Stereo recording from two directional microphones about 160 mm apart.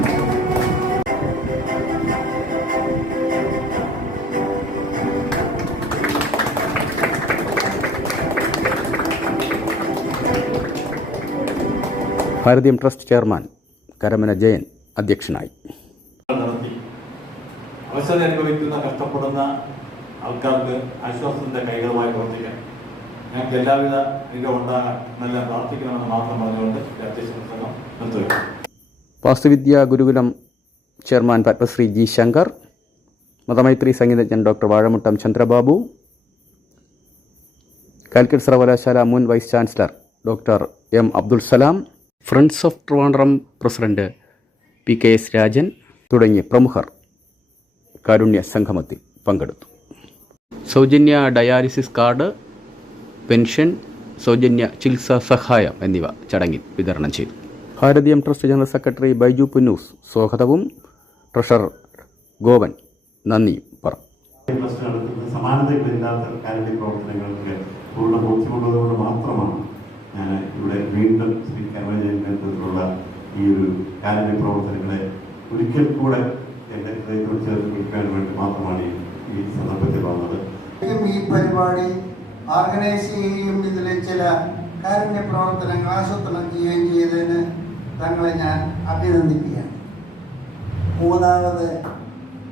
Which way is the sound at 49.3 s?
Centre (ahead or behind).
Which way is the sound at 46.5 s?
10° left (ahead or behind).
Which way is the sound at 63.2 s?
15° left (ahead or behind).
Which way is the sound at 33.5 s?
15° left (ahead or behind).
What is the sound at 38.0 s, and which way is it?
Speech, 15° left (ahead or behind).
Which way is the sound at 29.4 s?
20° left (ahead or behind).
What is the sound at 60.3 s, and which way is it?
Speech, 15° left (ahead or behind).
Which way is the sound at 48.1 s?
5° left (ahead or behind).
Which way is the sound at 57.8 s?
10° left (ahead or behind).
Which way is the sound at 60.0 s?
15° left (ahead or behind).